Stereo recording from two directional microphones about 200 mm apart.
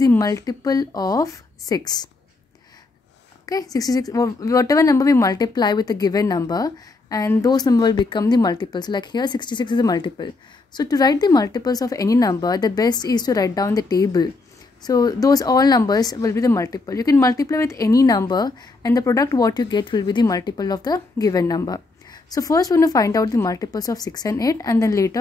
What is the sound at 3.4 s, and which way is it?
Speech, 20° left (ahead or behind).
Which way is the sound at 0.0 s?
15° left (ahead or behind).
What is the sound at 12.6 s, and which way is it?
Speech, 20° left (ahead or behind).